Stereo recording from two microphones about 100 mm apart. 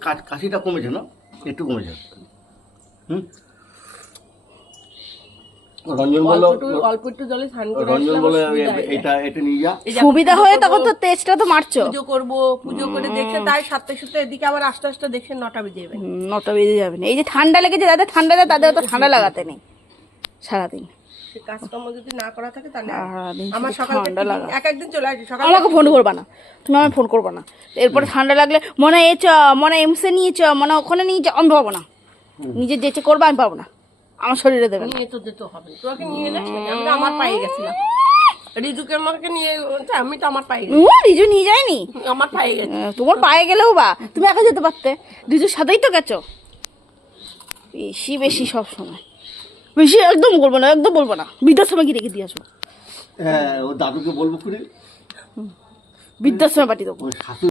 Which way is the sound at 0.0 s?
5° right (ahead or behind).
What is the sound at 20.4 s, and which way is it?
A woman's voice, centre (ahead or behind).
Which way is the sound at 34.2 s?
20° right (ahead or behind).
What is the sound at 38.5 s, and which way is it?
A woman's voice, 30° right (ahead or behind).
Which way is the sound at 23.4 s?
35° right (ahead or behind).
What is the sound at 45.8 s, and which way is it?
A woman's voice, 10° left (ahead or behind).